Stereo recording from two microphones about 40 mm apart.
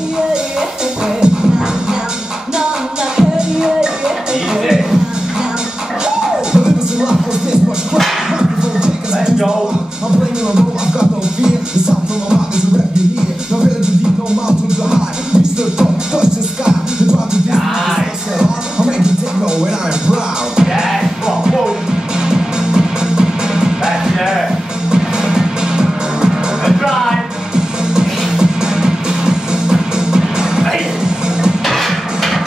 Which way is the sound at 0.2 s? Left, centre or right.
Centre.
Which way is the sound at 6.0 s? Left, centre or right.
Centre.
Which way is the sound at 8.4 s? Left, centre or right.
Centre.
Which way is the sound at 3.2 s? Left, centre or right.
Centre.